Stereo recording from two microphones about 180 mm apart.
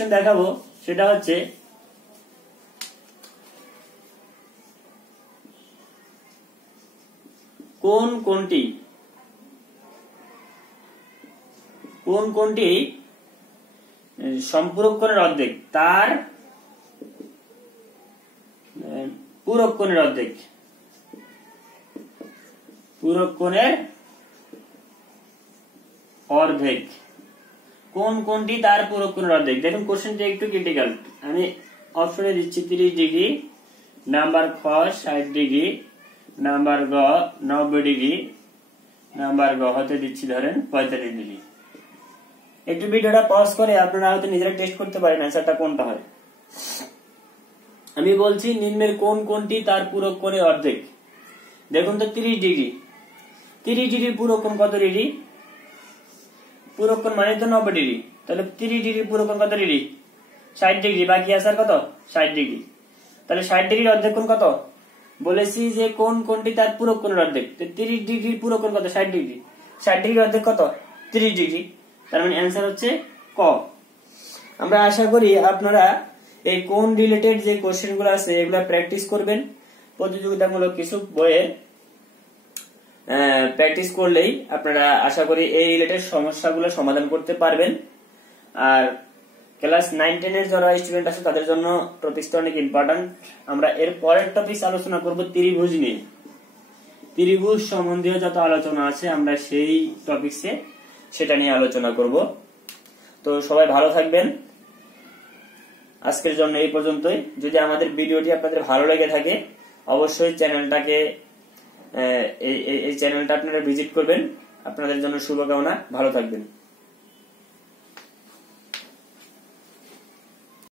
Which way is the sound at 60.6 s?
10° left (ahead or behind).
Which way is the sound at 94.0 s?
10° left (ahead or behind).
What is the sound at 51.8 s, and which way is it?
Speech, 10° left (ahead or behind).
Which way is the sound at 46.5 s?
15° left (ahead or behind).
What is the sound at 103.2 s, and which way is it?
Speech, 20° left (ahead or behind).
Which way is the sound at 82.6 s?
15° left (ahead or behind).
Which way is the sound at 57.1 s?
10° left (ahead or behind).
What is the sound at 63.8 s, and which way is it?
Speech, 15° left (ahead or behind).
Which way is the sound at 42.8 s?
10° left (ahead or behind).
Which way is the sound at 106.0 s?
15° left (ahead or behind).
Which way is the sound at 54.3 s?
10° left (ahead or behind).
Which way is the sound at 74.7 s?
20° left (ahead or behind).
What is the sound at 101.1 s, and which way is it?
Speech, 15° left (ahead or behind).